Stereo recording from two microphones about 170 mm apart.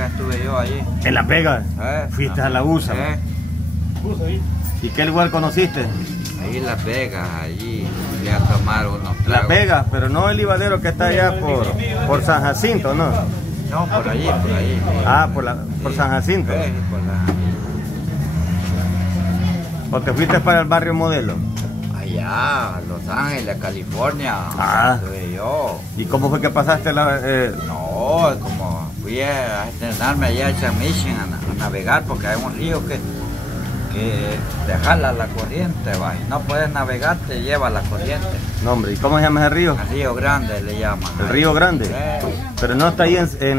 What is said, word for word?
Estuve yo allí. ¿En Las Vegas? Eh, ¿Fuiste a la U S A? Eh. ¿Y qué lugar conociste? Ahí en Las Vegas, allí fui a tomar unos tragos. Las Vegas, pero no el libadero que está allá por, por San Jacinto, ¿no? No, por allí, por allí. Ah, por, la, por sí. San Jacinto. Sí, por la... ¿O te fuiste para el barrio Modelo? Allá, Los Ángeles, California. Ah. Estuve yo. ¿Y cómo fue que pasaste la...? Eh... No, como fui a estrenarme allá a San Mission a, a navegar, porque hay un río que... que te jala la corriente, va, y no puedes navegar, te lleva la corriente. No, hombre, ¿y cómo se llama ese río? El Río Grande le llaman. ¿El ahí. Río Grande? Sí. Pero no está ahí en, en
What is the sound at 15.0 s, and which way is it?
Speech, 15° left (ahead or behind).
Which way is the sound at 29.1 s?
5° left (ahead or behind).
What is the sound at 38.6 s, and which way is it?
Speech, 15° left (ahead or behind).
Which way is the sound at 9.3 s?
20° left (ahead or behind).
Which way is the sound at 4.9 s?
15° left (ahead or behind).